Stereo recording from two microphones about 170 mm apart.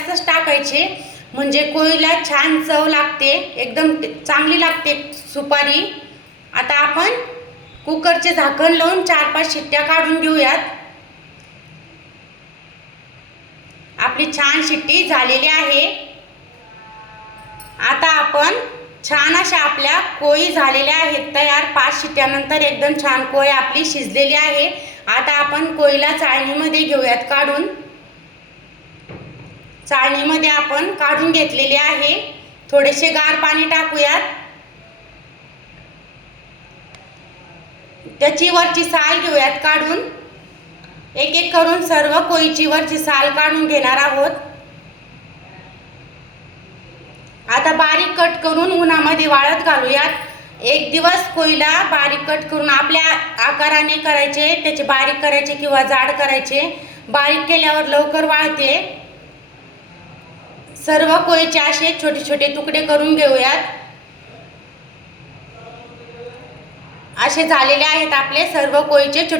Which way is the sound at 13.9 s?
20° right (ahead or behind).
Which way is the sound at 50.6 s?
10° left (ahead or behind).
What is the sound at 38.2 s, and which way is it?
A woman's voice, 20° right (ahead or behind).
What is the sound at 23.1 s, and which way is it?
A woman's voice, 20° right (ahead or behind).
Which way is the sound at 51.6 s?
20° right (ahead or behind).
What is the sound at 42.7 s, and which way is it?
A woman's voice, 20° right (ahead or behind).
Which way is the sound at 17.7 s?
20° right (ahead or behind).